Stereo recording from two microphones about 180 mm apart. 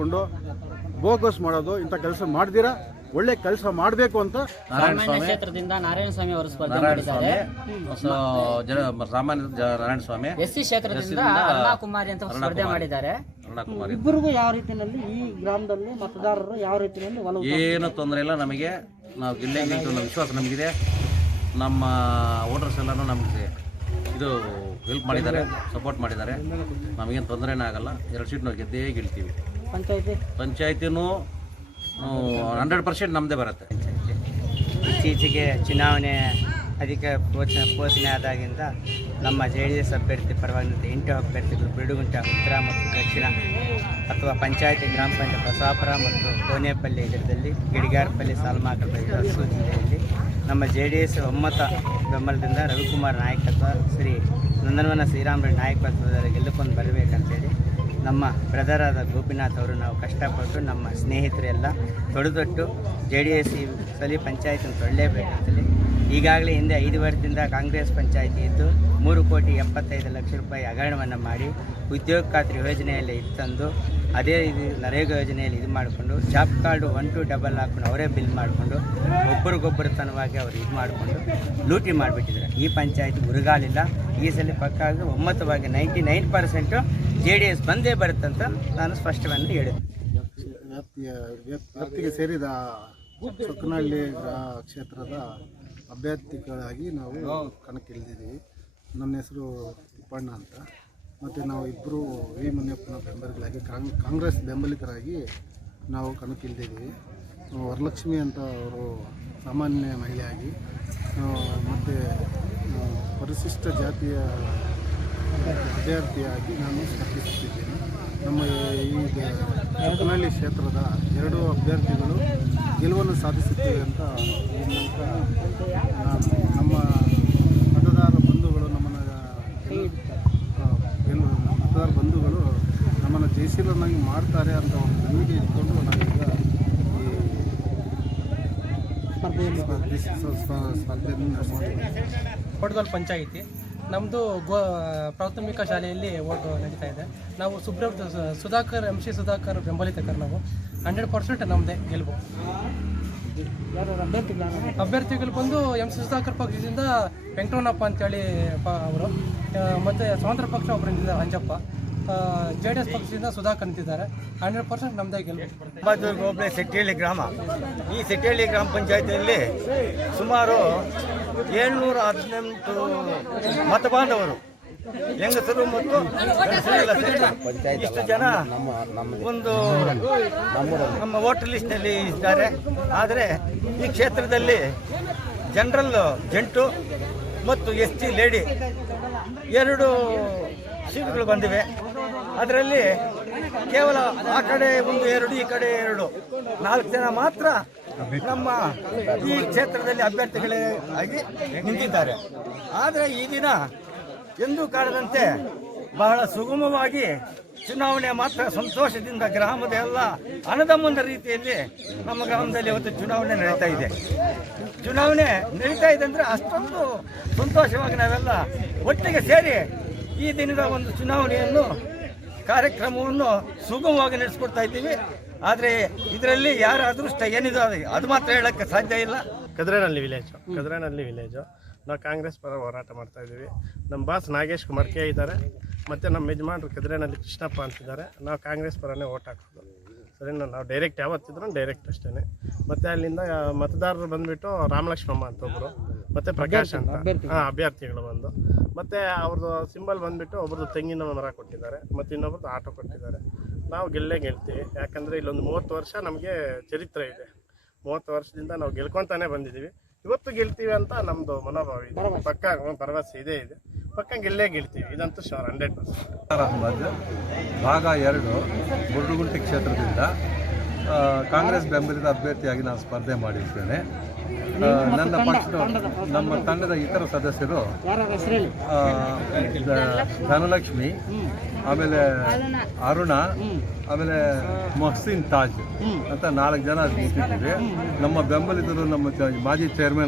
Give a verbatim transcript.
Bogus ಮಾಡೋದು ಇಂಥ ಕೆಲಸ ಮಾಡ್ದಿರಾ ಒಳ್ಳೆ ಕೆಲಸ ಮಾಡಬೇಕು ಅಂತ ಸಾಮಾನ್ಯ ಕ್ಷೇತ್ರದಿಂದ ನಾರಾಯಣ ಸ್ವಾಮಿ ಅವರು ಸ್ಪರ್ಧೆ ಮಾಡಿದ್ದಾರೆ. ಸಾಮಾನ್ಯ ನಾರಾಯಣ ಸ್ವಾಮಿ ಎಸ್ಸಿ ಕ್ಷೇತ್ರದಿಂದ ಅರುಣಾ ಕುಮಾರಿ ಅಂತ ಸ್ಪರ್ಧೆ ಮಾಡಿದ್ದಾರೆ. ಇಬ್ಬರಿಗೂ ಯಾವ ರೀತಿಯಲ್ಲಿ ಈ ಗ್ರಾಮದಲ್ಲಿ ಮತದಾರರು ಯಾವ ರೀತಿಯಲ್ಲಿ ಒಲವು ಏನು ತೊಂದರೆ ಇಲ್ಲ. ನಮಗೆ ನಾವು ಜಿಲ್ಲೆ ಗೆಲ್ತು ವಿಶ್ವಾಸ ನಮಗಿದೆ. ನಮ್ಮ ವೋಟರ್ಸ್ ಎಲ್ಲರೂ ನಮಗೆ ಇದು ಹೆಲ್ಪ್ ಮಾಡಿದ್ದಾರೆ, ಸಪೋರ್ಟ್ ಮಾಡಿದ್ದಾರೆ. ನಮಗೇನು ತೊಂದರೆನೇ ಆಗಲ್ಲ. ಎರಡು ಸೀಟ್ ನಾವು ಗೆದ್ದೇ ಗೆಲ್ತೀವಿ. ಪಂಚಾಯತಿ ಪಂಚಾಯತಿನೂ ಹಂಡ್ರೆಡ್ ಪರ್ಸೆಂಟ್ ನಮ್ಮದೇ ಬರುತ್ತೆ. ಇತ್ತೀಚೆಗೆ ಚುನಾವಣೆ ಅಧಿಕ ಘೋಷಣೆ ಘೋಷಣೆ ಆದಾಗಿಂದ ನಮ್ಮ ಜೆ ಡಿ ಎಸ್ ಅಭ್ಯರ್ಥಿ ಪರವಾಗಿ ಎಂಟು ಅಭ್ಯರ್ಥಿಗಳು ಬಿಡುಗುಂಟ, ಉತ್ತರ ಮತ್ತು ದಕ್ಷಿಣ ಅಥವಾ ಪಂಚಾಯತಿ ಗ್ರಾಮ ಪಂಚಾಯತ್ ಬಸಾಪುರ ಮತ್ತು ಕೋನೇಪಲ್ಲಿ ಇದರಲ್ಲಿ ಗಿಡಿಗಾರಪಲ್ಲಿ ಸಾಲ್ಮಾಕಲ್ ಹಸು ಜಿಲ್ಲೆಯಲ್ಲಿ ನಮ್ಮ ಜೆ ಡಿ ಎಸ್ ಒಮ್ಮತ ಬೆಂಬಲದಿಂದ ರವಿಕುಮಾರ್ ನಾಯಕತ್ವ ಶ್ರೀ ನಂದನವನ ಶ್ರೀರಾಮರೆಡ್ಡಿ ನಾಯಕತ್ವದಲ್ಲಿ ಗೆಲ್ಲುಕೊಂಡು ಬರಬೇಕಂತೇಳಿ ನಮ್ಮ ಬ್ರದರ್ ಆದ ಗೋಪಿನಾಥ್ ಅವರು ನಾವು ಕಷ್ಟಪಟ್ಟು ನಮ್ಮ ಸ್ನೇಹಿತರೆಲ್ಲ ತೊಡೆದೊಟ್ಟು ಜೆ ಡಿ ಎಸ್ ಈ ಸಲ ಪಂಚಾಯತಿನ ತೊಡಲೇಬೇಕಂತೇಳಿ ಈಗಾಗಲೇ ಹಿಂದೆ ಐದು ವರ್ಷದಿಂದ ಕಾಂಗ್ರೆಸ್ ಪಂಚಾಯತಿ ಇದ್ದು ಮೂರು ಕೋಟಿ ಎಪ್ಪತ್ತೈದು ಲಕ್ಷ ರೂಪಾಯಿ ಹಗರಣವನ್ನು ಮಾಡಿ ಉದ್ಯೋಗ ಖಾತ್ರಿ ಯೋಜನೆಯಲ್ಲಿ ಇತ್ತಂದು ಅದೇ ಇದು ನರೇಗಾ ಯೋಜನೆಯಲ್ಲಿ ಇದು ಮಾಡಿಕೊಂಡು job card one to double ಹಾಕ್ಕೊಂಡು ಅವರೇ ಬಿಲ್ ಮಾಡಿಕೊಂಡು ಒಬ್ಬರಿಗೊಬ್ಬರತನವಾಗಿ ಅವರು ಇದು ಮಾಡಿಕೊಂಡು ಲೂಟಿ ಮಾಡಿಬಿಟ್ಟಿದ್ದಾರೆ. ಈ ಪಂಚಾಯತಿ ಉರುಗಾಲಿಲ್ಲ. ಈ ಸಲ ಪಕ್ಕಾಗಿ ಒಮ್ಮತವಾಗಿ ninety nine percent J D S ಬಂದೇ ಬರುತ್ತಂತ ನಾನು ಸ್ಪಷ್ಟವಾಗಿ ಹೇಳಿದೆ. ವ್ಯಾಪ್ತಿಗೆ ಸೇರಿದ ಚೊಕ್ಕನಹಳ್ಳಿ ಕ್ಷೇತ್ರದ ಅಭ್ಯರ್ಥಿಗಳಾಗಿ ನಾವು ಕಣಕ್ಕಿಳಿದಿದ್ದೀವಿ. ನನ್ನ ಹೆಸರು ತಿಪ್ಪಣ್ಣ ಅಂತ. ಮತ್ತು ನಾವು ಇಬ್ಬರು ವಿ ಮುನಿಯಪ್ಪನ ಬೆಂಬಲಿಗಳಾಗಿ ಕಾಂಗ್ರೆಸ್ ಬೆಂಬಲಿತರಾಗಿ ನಾವು ಕಣಕ್ಕಿಳಿದಿದ್ದೀವಿ. ವರಲಕ್ಷ್ಮಿ ಅಂತ ಅವರು ಸಾಮಾನ್ಯ ಮಹಿಳೆಯಾಗಿ ಮತ್ತು ಪರಿಶಿಷ್ಟ ಜಾತಿಯ ಅಭ್ಯರ್ಥಿಯಾಗಿ ನಾನು ಸ್ಪರ್ಧಿಸುತ್ತಿದ್ದೇನೆ. ನಮ್ಮ ಈ ಚೊಕ್ಕನಹಳ್ಳಿ ಕ್ಷೇತ್ರದ ಎರಡು ಅಭ್ಯರ್ಥಿಗಳು ಗೆಲುವನ್ನು ಸಾಧಿಸುತ್ತೇವೆ ಅಂತ ಈ ಮೂಲಕ ನಮ್ಮ ಮತದಾರ ಬಂಧುಗಳು ನಮ್ಮನ್ನು ಗೆಲ್ಲು ಮತದಾರ ಬಂಧುಗಳು ನಮ್ಮನ್ನು ಜಯಶೀಲನಾಗಿ ಮಾಡ್ತಾರೆ ಅಂತ ಒಂದು ನಂಬಿಕೆ ಇಟ್ಕೊಂಡು ನಾವೀಗ ಈ ಸ್ಪರ್ಧೆ ಸ್ಪರ್ಧೆಯನ್ನು ನಡೆಸ್ತೀವಿ. ಕೊಡಗಲ್ ಪಂಚಾಯಿತಿ ನಮ್ಮದು ಗೋ ಪ್ರಾಥಮಿಕ ಶಾಲೆಯಲ್ಲಿ ಓಟ್ ನಡೀತಾ ಇದೆ. ನಾವು ಸುಬ್ರ ಸುಧಾಕರ್ ಎಂ ಸಿ ಸುಧಾಕರ್ ಬೆಂಬಲಿತಕರು. ನಾವು ಹಂಡ್ರೆಡ್ ಪರ್ಸೆಂಟ್ ನಮ್ಮದೇ ಗೆಲುವು. ಅಭ್ಯರ್ಥಿಗಳು ಬಂದು ಎಂ ಸಿ ಸುಧಾಕರ್ ಪಕ್ಷದಿಂದ ವೆಂಕಟರಮಣಪ್ಪ ಅಂತೇಳಿ ಪ ಅವರು, ಮತ್ತು ಸ್ವತಂತ್ರ ಪಕ್ಷ ಒಬ್ಬರು ನಿಂತಿದ್ದಾರೆ ಅಂಜಪ್ಪ, ಜೆ ಡಿ ಎಸ್ ಪಕ್ಷದಿಂದ ಸುಧಾಕರ್ ನಿಂತಿದ್ದಾರೆ. ಹಂಡ್ರೆಡ್ ಪರ್ಸೆಂಟ್ ನಮ್ಮದೇ ಗೆಲುವು. ಹೋಬಳಿ ಸೆಟ್ಟಿಹಳ್ಳಿ ಗ್ರಾಮ. ಈ ಸೆಟ್ಟಿಹಳ್ಳಿ ಗ್ರಾಮ ಪಂಚಾಯತಿಯಲ್ಲಿ ಸುಮಾರು ಏಳ್ನೂರ ಹದಿನೆಂಟು ಮತಬಾಂಧವರು ಹೆಂಗಸರು ಮತ್ತು ಇಷ್ಟು ಜನ ಒಂದು ನಮ್ಮ ವೋಟರ್ ಲಿಸ್ಟ್ನಲ್ಲಿ ಇದ್ದಾರೆ. ಆದರೆ ಈ ಕ್ಷೇತ್ರದಲ್ಲಿ ಜನರಲ್ ಜಂಟು ಮತ್ತು ಎಸ್ ಟಿ ಲೇಡಿ ಎರಡು ಸೀಟುಗಳು ಬಂದಿವೆ. ಅದರಲ್ಲಿ ಕೇವಲ ಆ ಕಡೆ ಒಂದು ಎರಡು, ಈ ಕಡೆ ಎರಡು, ನಾಲ್ಕು ಜನ ಮಾತ್ರ ನಮ್ಮ ಈ ಕ್ಷೇತ್ರದಲ್ಲಿ ಅಭ್ಯರ್ಥಿಗಳೇ ಆಗಿ ನಿಂತಿದ್ದಾರೆ. ಆದರೆ ಈ ದಿನ ಎಂದೂ ಕಾಣದಂತೆ ಬಹಳ ಸುಗಮವಾಗಿ ಚುನಾವಣೆ ಮಾತ್ರ ಸಂತೋಷದಿಂದ ಗ್ರಾಮದ ಎಲ್ಲ ಅನದಮ್ಮನ ರೀತಿಯಲ್ಲಿ ನಮ್ಮ ಗ್ರಾಮದಲ್ಲಿ ಇವತ್ತು ಚುನಾವಣೆ ನಡೀತಾ ಇದೆ. ಚುನಾವಣೆ ನಡೀತಾ ಇದೆ ಅಂದರೆ ಅಷ್ಟೊಂದು ಸಂತೋಷವಾಗಿ ನಾವೆಲ್ಲ ಒಟ್ಟಿಗೆ ಸೇರಿ ಈ ದಿನದ ಒಂದು ಚುನಾವಣೆಯನ್ನು ಕಾರ್ಯಕ್ರಮವನ್ನು ಸುಗಮವಾಗಿ ನಡೆಸ್ಕೊಡ್ತಾ ಇದ್ದೀವಿ. ಆದರೆ ಇದರಲ್ಲಿ ಯಾರ ಅದೃಷ್ಟ ಏನಿದೆ ಅದು ಮಾತ್ರ ಹೇಳೋಕ್ಕೆ ಸಾಧ್ಯ ಇಲ್ಲ. ಕದ್ರೇನಹಳ್ಳಿ ವಿಲೇಜು ಕದ್ರೇನಹಳ್ಳಿ ವಿಲೇಜು ನಾವು ಕಾಂಗ್ರೆಸ್ ಪರ ಹೋರಾಟ ಮಾಡ್ತಾ ಇದ್ದೀವಿ. ನಮ್ಮ ಬಾಸ್ ನಾಗೇಶ್ ಕುಮಾರ್ ಕೆ ಇದ್ದಾರೆ, ಮತ್ತು ನಮ್ಮ ಯಜಮಾನರು ಕದ್ರೇನಹಳ್ಳಿ ಕೃಷ್ಣಪ್ಪ ಅಂತಿದ್ದಾರೆ. ನಾವು ಕಾಂಗ್ರೆಸ್ ಪರನೇ ಓಟ್ ಹಾಕೋದು. ಸರಿ, ನಾವು ಡೈರೆಕ್ಟ್ ಯಾವತ್ತಿದ್ರು ಡೈರೆಕ್ಟ್ ಅಷ್ಟೇ. ಮತ್ತು ಅಲ್ಲಿಂದ ಮತದಾರರು ಬಂದುಬಿಟ್ಟು ರಾಮಲಕ್ಷ್ಮಮ್ಮ ಅಂತ ಒಬ್ಬರು, ಮತ್ತು ಪ್ರಕಾಶ್ ಅಂತ ಹಾಂ ಅಭ್ಯರ್ಥಿಗಳು ಬಂದು, ಮತ್ತು ಅವ್ರದ್ದು ಸಿಂಬಲ್ ಬಂದುಬಿಟ್ಟು ಒಬ್ರದ್ದು ತೆಂಗಿನ ಮರ ಕೊಟ್ಟಿದ್ದಾರೆ, ಮತ್ತು ಇನ್ನೊಬ್ರದ್ದು ಆಟೋ ಕೊಟ್ಟಿದ್ದಾರೆ. ನಾವು ಗೆಲ್ಲೇ ಗೆಲ್ತೀವಿ. ಯಾಕಂದರೆ ಇಲ್ಲೊಂದು ಮೂವತ್ತು ವರ್ಷ ನಮಗೆ ಚರಿತ್ರೆ ಇದೆ. ಮೂವತ್ತು ವರ್ಷದಿಂದ ನಾವು ಗೆಲ್ಕೊತಾನೆ ಬಂದಿದ್ದೀವಿ. ಇವತ್ತು ಗೆಲ್ತೀವಿ ಅಂತ ನಮ್ಮದು ಮನೋಭಾವ ಇದೆ. ಪಕ್ಕ ಭರವಸೆ ಇದೇ ಇದೆ. ಪಕ್ಕ ಗೆಲ್ಲೇ ಗೆಲ್ತೀವಿ, ಇದಂತೂ ಶೋರ್ ಹಂಡ್ರೆಡ್ ಪರ್ಸೆಂಟ್. ಅಹಮದ್ ಭಾಗ ಎರಡು ಬುರ್ಡುಗುಂಟೆ ಕ್ಷೇತ್ರದಿಂದ ಕಾಂಗ್ರೆಸ್ ಬೆಂಬಲಿತ ಅಭ್ಯರ್ಥಿಯಾಗಿ ನಾನು ಸ್ಪರ್ಧೆ ಮಾಡಿರ್ತೇನೆ. ನನ್ನ ಪಕ್ಷದ ನಮ್ಮ ತಂಡದ ಇತರ ಸದಸ್ಯರು ಧನಲಕ್ಷ್ಮಿ, ಆಮೇಲೆ ಅರುಣ, ಆಮೇಲೆ ಮೊಹಸಿನ್ ತಾಜ್ ಅಂತ ನಾಲ್ಕು ಜನ ನಿಂತಿದ್ದೀವಿ. ನಮ್ಮ ಬೆಂಬಲಿತರು ನಮ್ಮ ಮಾಜಿ ಚೇರ್ಮನ್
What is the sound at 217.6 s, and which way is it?
A man's voice, 5° right (ahead or behind).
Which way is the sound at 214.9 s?
5° right (ahead or behind).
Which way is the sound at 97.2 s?
25° right (ahead or behind).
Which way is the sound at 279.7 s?
10° right (ahead or behind).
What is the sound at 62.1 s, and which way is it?
Speech, centre (ahead or behind).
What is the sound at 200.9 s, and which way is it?
A woman's voice, 20° right (ahead or behind).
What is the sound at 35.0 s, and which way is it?
A man's voice, centre (ahead or behind).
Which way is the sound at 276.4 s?
10° right (ahead or behind).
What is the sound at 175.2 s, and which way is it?
A man's voice, 5° right (ahead or behind).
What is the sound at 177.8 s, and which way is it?
Speech, 10° right (ahead or behind).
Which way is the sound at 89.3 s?
Centre (ahead or behind).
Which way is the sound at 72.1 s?
Centre (ahead or behind).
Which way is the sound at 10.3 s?
20° right (ahead or behind).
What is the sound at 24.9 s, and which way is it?
A man's voice, 5° left (ahead or behind).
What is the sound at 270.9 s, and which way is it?
A man's voice, 5° right (ahead or behind).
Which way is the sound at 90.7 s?
5° right (ahead or behind).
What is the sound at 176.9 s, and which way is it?
Speech, 45° left (ahead or behind).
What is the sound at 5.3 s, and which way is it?
A man's voice, 30° right (ahead or behind).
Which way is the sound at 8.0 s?
Centre (ahead or behind).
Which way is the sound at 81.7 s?
10° right (ahead or behind).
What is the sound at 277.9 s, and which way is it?
Speech, 40° right (ahead or behind).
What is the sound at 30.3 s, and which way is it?
A man's voice, centre (ahead or behind).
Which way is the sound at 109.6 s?
5° right (ahead or behind).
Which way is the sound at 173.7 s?
Centre (ahead or behind).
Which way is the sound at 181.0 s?
5° right (ahead or behind).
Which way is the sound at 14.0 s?
30° right (ahead or behind).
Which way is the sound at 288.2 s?
10° right (ahead or behind).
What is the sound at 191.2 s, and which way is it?
A man's voice, 5° left (ahead or behind).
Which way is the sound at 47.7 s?
Centre (ahead or behind).